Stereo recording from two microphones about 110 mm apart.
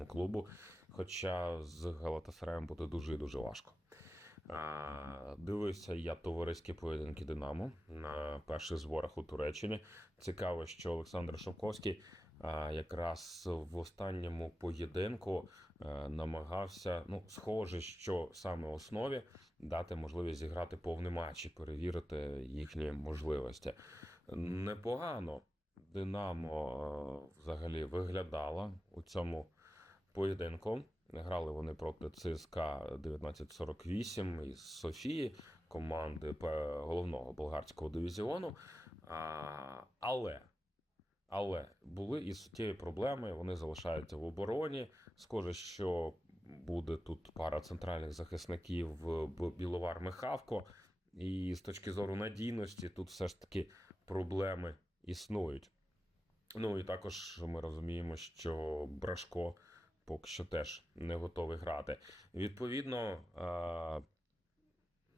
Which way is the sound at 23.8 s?
25° right (ahead or behind).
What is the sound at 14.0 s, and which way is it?
Speech, 50° left (ahead or behind).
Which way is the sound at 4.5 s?
25° right (ahead or behind).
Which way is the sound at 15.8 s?
45° left (ahead or behind).